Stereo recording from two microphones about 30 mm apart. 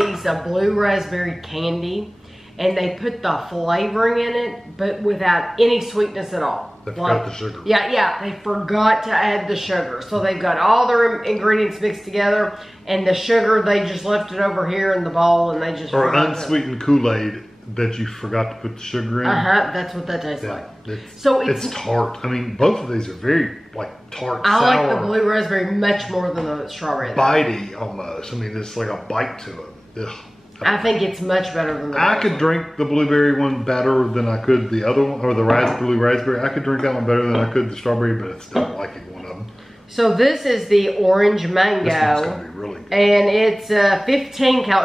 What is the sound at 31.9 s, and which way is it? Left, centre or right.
Speech, centre.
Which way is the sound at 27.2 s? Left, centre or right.
Centre.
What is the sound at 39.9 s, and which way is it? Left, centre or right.
Speech, centre.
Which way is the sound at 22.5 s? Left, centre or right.
Centre.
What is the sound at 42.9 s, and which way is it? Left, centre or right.
Speech, centre.